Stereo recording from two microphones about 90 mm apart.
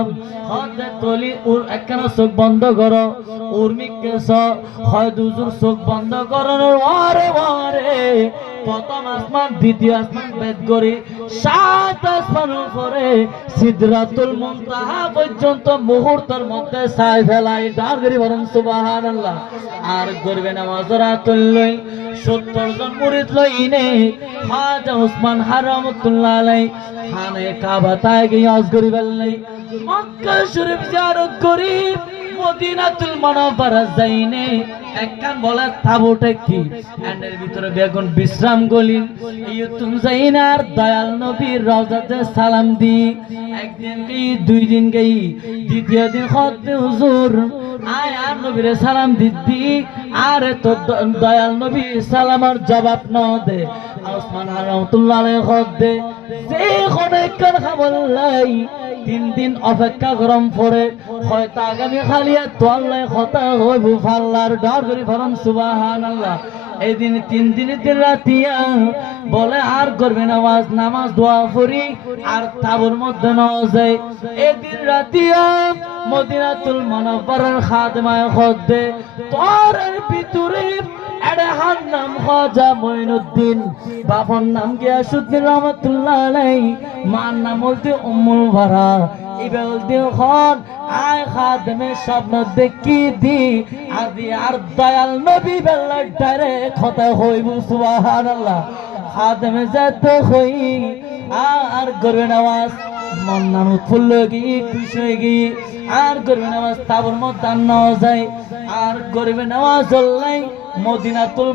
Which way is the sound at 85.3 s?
25° left (ahead or behind).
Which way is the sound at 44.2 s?
60° right (ahead or behind).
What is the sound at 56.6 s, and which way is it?
Speech, 70° right (ahead or behind).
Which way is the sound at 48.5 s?
65° right (ahead or behind).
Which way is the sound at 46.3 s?
60° right (ahead or behind).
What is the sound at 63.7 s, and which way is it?
A man's voice, 50° right (ahead or behind).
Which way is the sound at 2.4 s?
35° right (ahead or behind).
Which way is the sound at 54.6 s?
60° right (ahead or behind).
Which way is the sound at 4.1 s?
40° right (ahead or behind).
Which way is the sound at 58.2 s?
70° right (ahead or behind).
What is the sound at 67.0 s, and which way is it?
Music, 45° right (ahead or behind).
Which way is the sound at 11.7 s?
55° right (ahead or behind).